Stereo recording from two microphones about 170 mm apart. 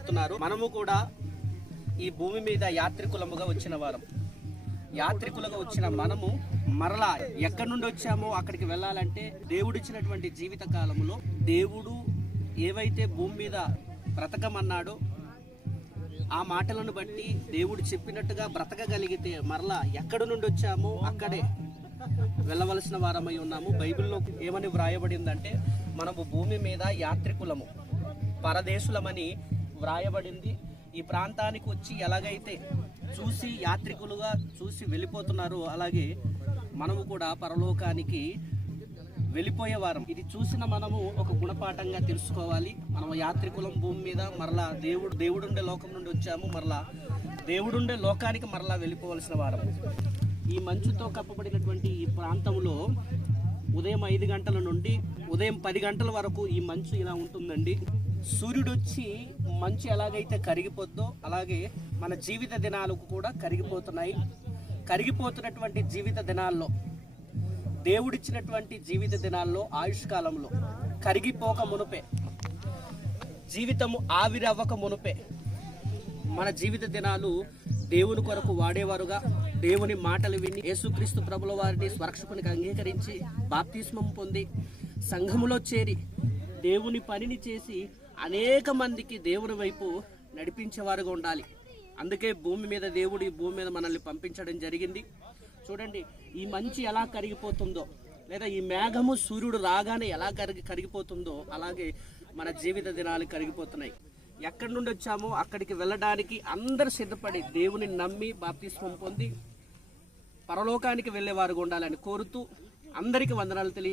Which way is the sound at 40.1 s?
10° right (ahead or behind).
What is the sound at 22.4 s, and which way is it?
Music, 15° right (ahead or behind).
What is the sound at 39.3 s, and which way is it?
Speech, 5° left (ahead or behind).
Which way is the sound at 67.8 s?
10° left (ahead or behind).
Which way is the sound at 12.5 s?
10° left (ahead or behind).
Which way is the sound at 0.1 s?
Centre (ahead or behind).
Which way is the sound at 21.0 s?
15° right (ahead or behind).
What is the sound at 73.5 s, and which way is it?
A man's voice, centre (ahead or behind).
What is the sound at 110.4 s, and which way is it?
Speech, 5° right (ahead or behind).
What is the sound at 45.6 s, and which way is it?
Speech, centre (ahead or behind).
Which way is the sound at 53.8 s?
5° right (ahead or behind).